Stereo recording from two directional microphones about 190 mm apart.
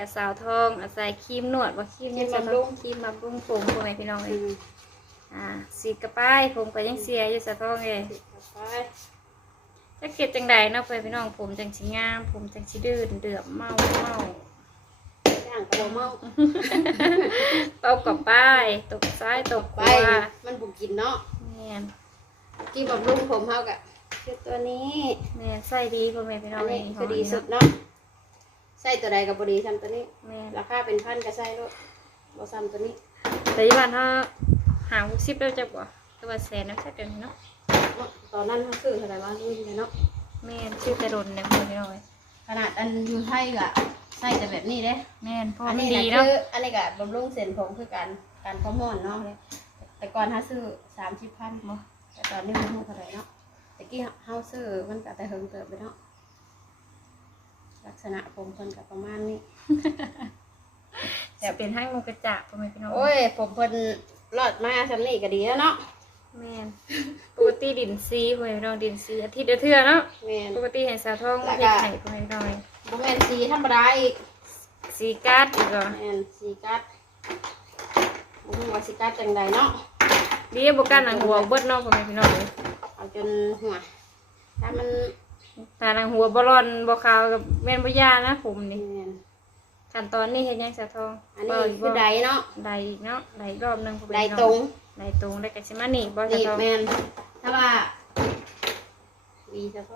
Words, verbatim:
สาวทองอาศัยครีมนวดบ่ครีมนี่สาวทองครีมมาปรุงผมพ่อแม่พี่น้องเลยอ่าสีกระป้ายผมก็ยังเสียอยู่สาวทองเลยจะเก็บจังใดเนาะพ่อแม่พี่น้องผมจังสิงามผมจังสิดื้อเดือบเมาเมาย่างกระโบเมาเอากับป้ายตกซ้ายตกขวามันบุกกินเนาะเนี่ยที่บำรุงผมเฮากะคือตัวนี้เนี่ยใส่ดีพ่อแม่พี่น้องนี่คือดีสุดเนาะใส่ตัวใดกับบดีทำตัวนี้ราคาเป็นพันก็ใส่รถบอซ้ำตัวนี้แต่ยี่บ้านเขาหาหกสิบแล้วจะบ่ตัวแสนน้ำใส่ตัวนี้เนาะตอนนั้นเขาซื้อเท่าไหร่บ้างนี่เลยเนาะแม่ซื้อแต่รนเนี่ยพี่น้องขนาดอันยูไทยกะใส่แต่แบบนี้เด้แม่พ่ออันนี้ดีเนาะอันนี้กะบำรุงเส้นผมคือการการข้อมูลเนาะแต่ก่อนเขาซื้อสามสิบพันมั้งแต่ตอนนี้มันเท่าไหร่เนาะแต่กี้เขาซื้อมันก็แต่เฮิงเติบไปเนาะลักษณะผมเพิ่นกับประมาณนี้แต่เป็นให้มันกระจ่างพ่อแม่พี่น้องโอ้ยผมเพิ่นรอดมาชั้นนี้ก็ดีแล้วเนาะแม่นปกติดินซีพ่อแม่พี่น้องดินซีอาทิตย์ละเทื่อเนาะแม่นปกติเห็นสาวทองเฮ็ดให้พ่อแม่พี่น้องบ่แม่นสีธรรมดาอีกสีกัดอีกเหรอแม่นสีกัดบ่ฮู้ว่าสีกัดจังใดเนาะดีบ่กันหนังหัวเบิดเนาะพ่อแม่พี่น้องเอาจนหัวถ้ามันตาหนังหัวบอลอนบอขาวกับแม่นบยานะผมนี่ขั้นตอนนี้เห็นยังสะทองอันนี้คือไดเนาะไดเนาะไดรอบนึงไดตรงไดตรงได้กับชิมานี่บอสะทองแม่นถ้าว่าดีสะทอง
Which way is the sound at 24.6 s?
10° right (ahead or behind).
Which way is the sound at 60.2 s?
10° left (ahead or behind).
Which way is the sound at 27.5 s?
10° right (ahead or behind).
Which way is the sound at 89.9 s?
15° left (ahead or behind).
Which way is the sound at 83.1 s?
10° right (ahead or behind).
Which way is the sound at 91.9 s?
10° right (ahead or behind).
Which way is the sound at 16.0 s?
5° left (ahead or behind).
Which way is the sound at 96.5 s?
10° right (ahead or behind).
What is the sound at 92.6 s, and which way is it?
Speech, 15° left (ahead or behind).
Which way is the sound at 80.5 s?
10° left (ahead or behind).